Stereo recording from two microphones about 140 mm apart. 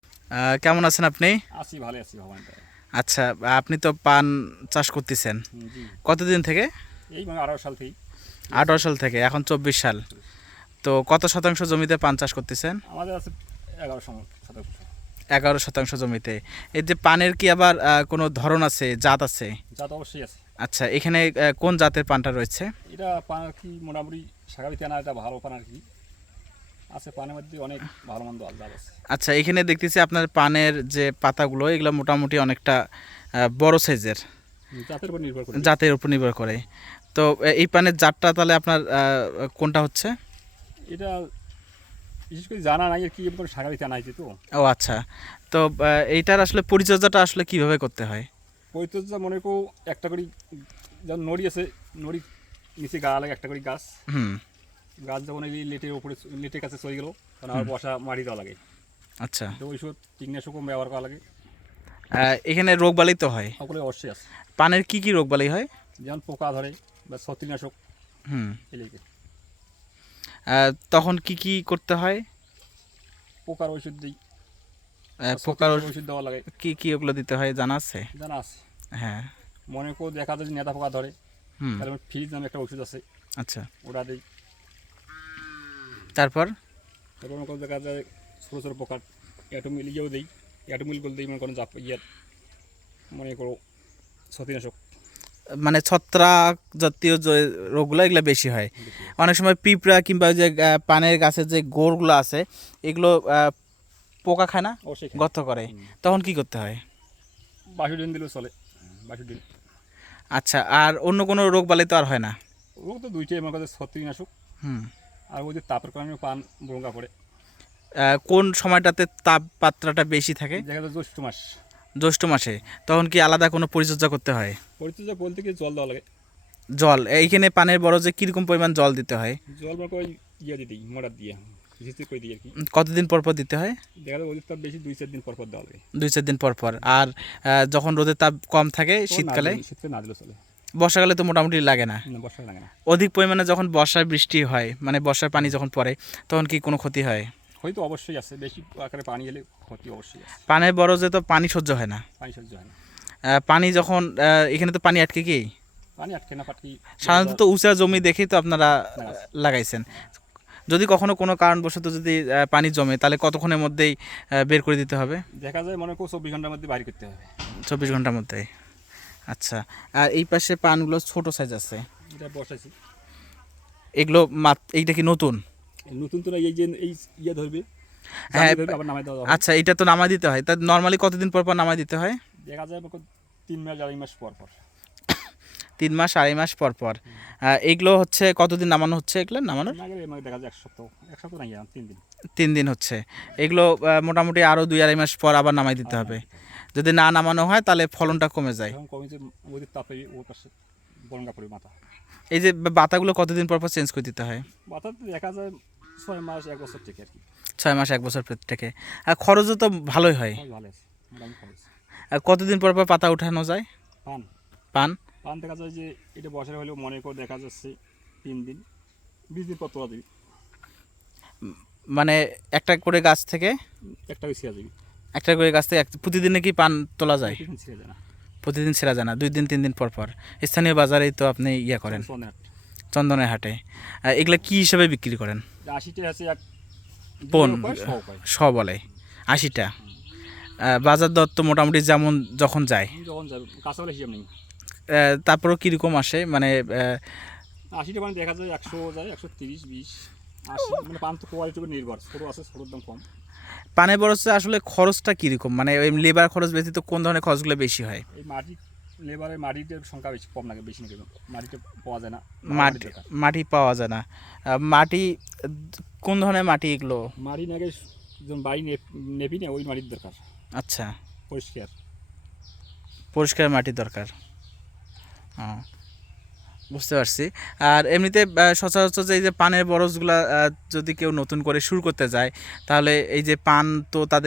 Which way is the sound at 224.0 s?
40° left (ahead or behind).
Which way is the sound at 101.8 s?
10° right (ahead or behind).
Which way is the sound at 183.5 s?
30° right (ahead or behind).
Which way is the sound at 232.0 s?
25° right (ahead or behind).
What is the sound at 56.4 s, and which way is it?
Speech, 5° left (ahead or behind).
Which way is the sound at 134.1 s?
60° left (ahead or behind).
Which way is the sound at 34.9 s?
40° left (ahead or behind).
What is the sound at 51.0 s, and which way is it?
Speech, 40° right (ahead or behind).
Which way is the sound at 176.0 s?
60° left (ahead or behind).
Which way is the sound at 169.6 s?
20° left (ahead or behind).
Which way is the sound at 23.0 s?
30° right (ahead or behind).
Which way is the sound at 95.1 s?
25° right (ahead or behind).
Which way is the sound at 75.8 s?
35° right (ahead or behind).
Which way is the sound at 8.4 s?
5° right (ahead or behind).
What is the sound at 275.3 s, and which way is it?
Speech, 25° right (ahead or behind).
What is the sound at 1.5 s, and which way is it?
Speech, 25° right (ahead or behind).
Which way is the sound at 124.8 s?
55° left (ahead or behind).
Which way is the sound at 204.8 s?
20° right (ahead or behind).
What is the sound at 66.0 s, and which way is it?
Speech, 30° right (ahead or behind).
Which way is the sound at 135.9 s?
35° right (ahead or behind).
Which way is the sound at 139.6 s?
65° left (ahead or behind).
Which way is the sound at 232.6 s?
10° right (ahead or behind).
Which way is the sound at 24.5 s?
35° right (ahead or behind).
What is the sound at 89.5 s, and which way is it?
Speech, 65° left (ahead or behind).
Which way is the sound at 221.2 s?
10° right (ahead or behind).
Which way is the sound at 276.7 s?
40° right (ahead or behind).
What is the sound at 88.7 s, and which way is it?
Speech, 35° left (ahead or behind).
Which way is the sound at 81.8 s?
35° right (ahead or behind).